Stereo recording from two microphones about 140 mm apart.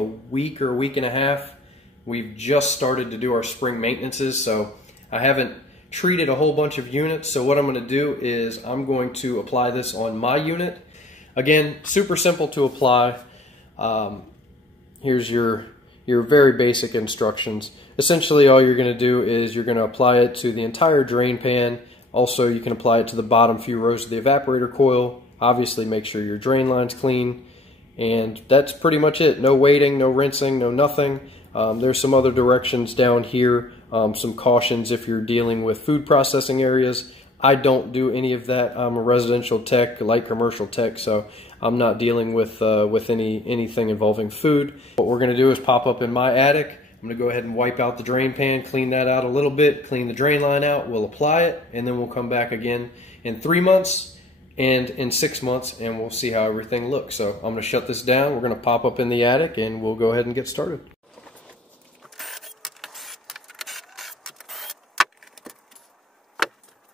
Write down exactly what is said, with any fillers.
a week or a week and a half. We've just started to do our spring maintenances, so I haven't treated a whole bunch of units. So what I'm going to do is I'm going to apply this on my unit. Again, super simple to apply. Um, here's your your very basic instructions. Essentially all you're going to do is you're going to apply it to the entire drain pan. Also you can apply it to the bottom few rows of the evaporator coil. Obviously make sure your drain line's clean, and that's pretty much it. No waiting, no rinsing, no nothing. Um, there's some other directions down here, um, some cautions if you're dealing with food processing areas. I don't do any of that. I'm a residential tech, light commercial tech, so I'm not dealing with uh, with any anything involving food. What we're going to do is pop up in my attic. I'm going to go ahead and wipe out the drain pan, clean that out a little bit, clean the drain line out. We'll apply it, and then we'll come back again in three months and in six months, and we'll see how everything looks. So I'm going to shut this down. We're going to pop up in the attic, and we'll go ahead and get started.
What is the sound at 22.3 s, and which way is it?
Speech, 45° left (ahead or behind).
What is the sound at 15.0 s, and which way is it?
Speech, 40° left (ahead or behind).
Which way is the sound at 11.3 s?
65° left (ahead or behind).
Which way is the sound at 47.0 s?
70° left (ahead or behind).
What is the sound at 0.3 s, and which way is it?
Speech, 45° left (ahead or behind).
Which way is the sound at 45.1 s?
40° left (ahead or behind).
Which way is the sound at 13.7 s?
55° left (ahead or behind).